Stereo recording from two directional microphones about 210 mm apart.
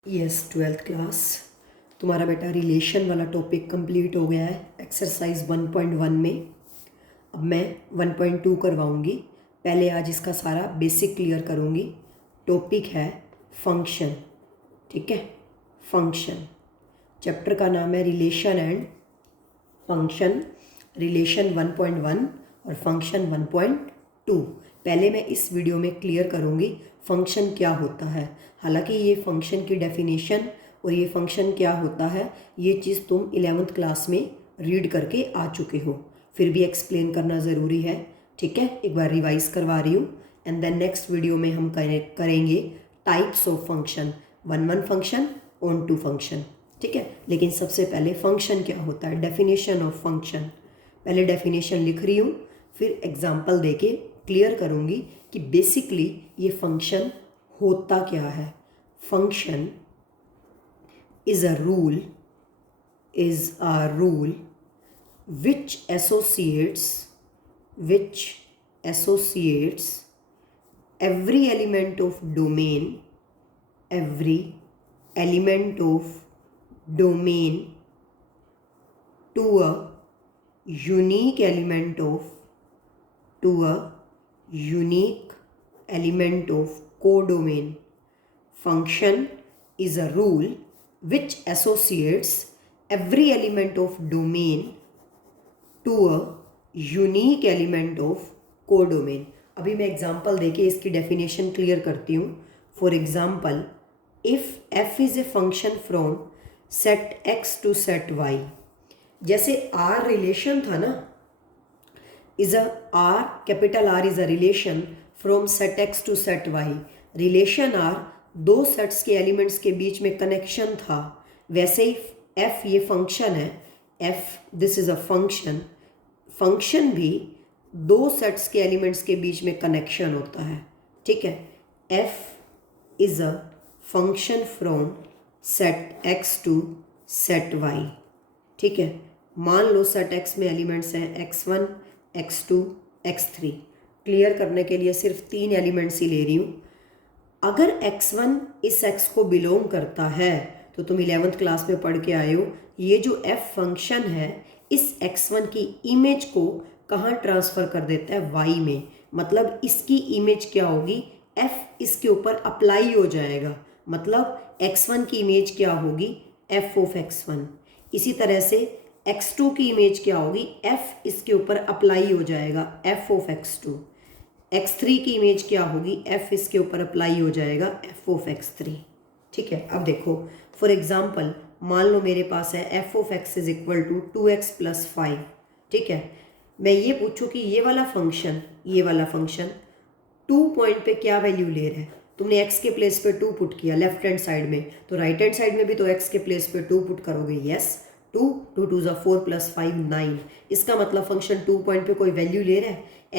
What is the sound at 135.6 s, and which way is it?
A woman's voice, 45° left (ahead or behind).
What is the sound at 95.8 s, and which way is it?
A woman's voice, 45° left (ahead or behind).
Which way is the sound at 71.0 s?
45° left (ahead or behind).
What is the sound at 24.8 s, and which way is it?
A woman's voice, 45° left (ahead or behind).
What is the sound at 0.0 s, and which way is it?
A woman's voice, 50° left (ahead or behind).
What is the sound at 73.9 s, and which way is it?
A woman's voice, 45° left (ahead or behind).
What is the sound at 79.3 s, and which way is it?
A woman's voice, 45° left (ahead or behind).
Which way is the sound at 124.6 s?
45° left (ahead or behind).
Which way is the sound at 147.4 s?
45° left (ahead or behind).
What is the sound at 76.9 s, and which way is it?
A woman's voice, 45° left (ahead or behind).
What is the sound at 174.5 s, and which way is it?
A woman's voice, 45° left (ahead or behind).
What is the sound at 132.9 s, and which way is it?
Speech, 45° left (ahead or behind).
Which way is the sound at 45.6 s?
45° left (ahead or behind).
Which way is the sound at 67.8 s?
40° left (ahead or behind).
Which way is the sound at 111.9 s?
45° left (ahead or behind).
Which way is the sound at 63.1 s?
45° left (ahead or behind).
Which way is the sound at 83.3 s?
45° left (ahead or behind).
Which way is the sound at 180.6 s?
45° left (ahead or behind).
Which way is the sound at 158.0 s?
45° left (ahead or behind).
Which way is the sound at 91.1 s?
45° left (ahead or behind).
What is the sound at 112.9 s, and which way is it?
Speech, 45° left (ahead or behind).